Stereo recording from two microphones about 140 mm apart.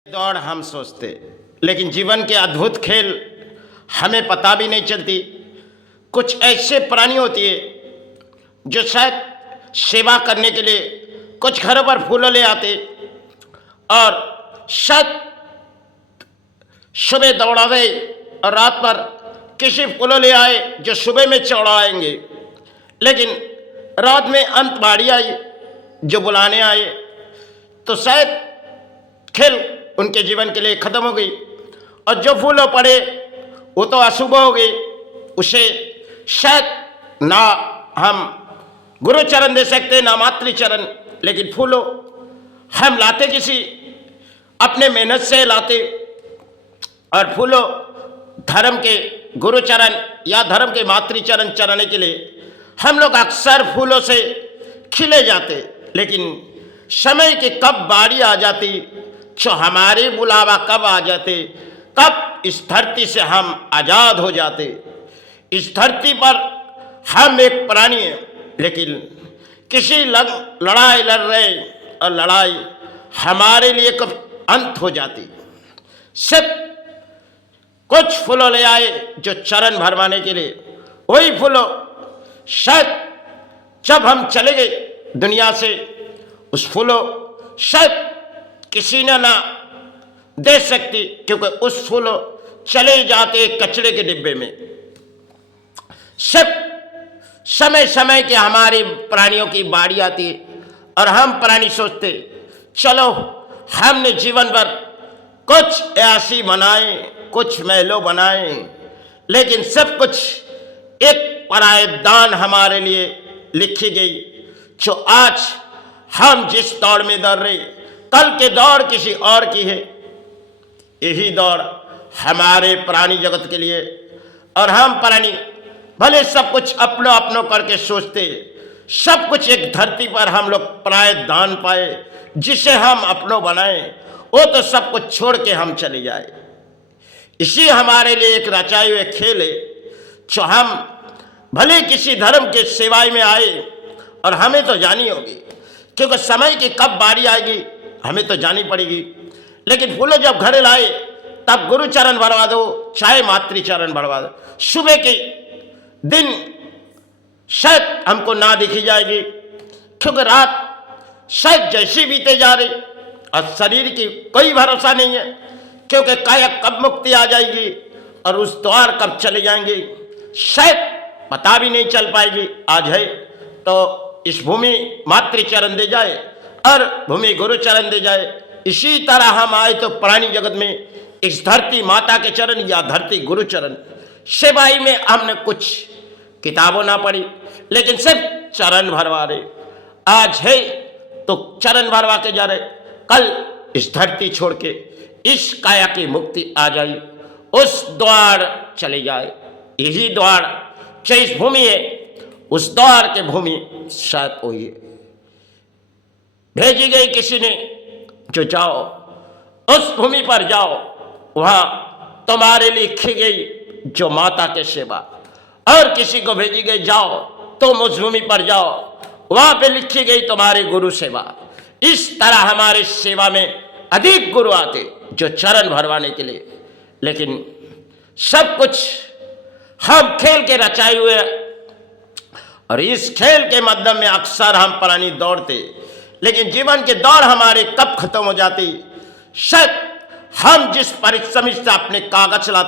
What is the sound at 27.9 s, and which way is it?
A man's voice, 10° left (ahead or behind).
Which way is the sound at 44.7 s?
5° left (ahead or behind).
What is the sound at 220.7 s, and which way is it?
A man's voice, 15° left (ahead or behind).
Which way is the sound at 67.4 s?
10° left (ahead or behind).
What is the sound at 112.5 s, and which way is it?
A man's voice, 15° left (ahead or behind).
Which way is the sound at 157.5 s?
15° left (ahead or behind).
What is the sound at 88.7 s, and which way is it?
A man's voice, 15° left (ahead or behind).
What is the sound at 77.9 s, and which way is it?
A man's voice, 10° left (ahead or behind).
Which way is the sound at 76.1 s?
15° left (ahead or behind).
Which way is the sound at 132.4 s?
15° left (ahead or behind).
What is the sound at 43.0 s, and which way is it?
A man's voice, 10° left (ahead or behind).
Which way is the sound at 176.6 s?
20° left (ahead or behind).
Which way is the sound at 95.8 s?
15° left (ahead or behind).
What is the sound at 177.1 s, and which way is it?
A man's voice, 10° left (ahead or behind).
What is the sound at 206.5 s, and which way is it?
A man's voice, 20° left (ahead or behind).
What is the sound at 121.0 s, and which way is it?
A man's voice, 15° left (ahead or behind).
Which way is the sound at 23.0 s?
10° left (ahead or behind).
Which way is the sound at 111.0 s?
15° left (ahead or behind).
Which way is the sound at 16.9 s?
10° left (ahead or behind).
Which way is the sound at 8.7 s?
10° left (ahead or behind).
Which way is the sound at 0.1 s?
5° left (ahead or behind).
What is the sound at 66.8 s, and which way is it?
Music, 15° left (ahead or behind).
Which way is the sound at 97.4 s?
15° left (ahead or behind).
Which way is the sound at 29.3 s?
10° left (ahead or behind).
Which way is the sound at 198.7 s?
15° left (ahead or behind).